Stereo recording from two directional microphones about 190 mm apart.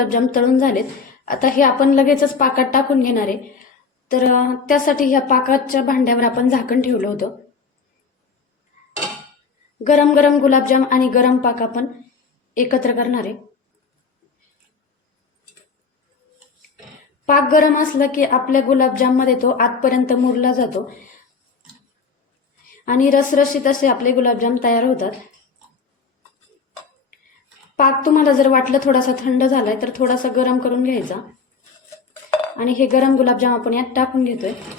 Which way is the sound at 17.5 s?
45° left (ahead or behind).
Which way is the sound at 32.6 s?
45° left (ahead or behind).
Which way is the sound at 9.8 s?
40° left (ahead or behind).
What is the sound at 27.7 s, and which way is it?
A woman's voice, 45° left (ahead or behind).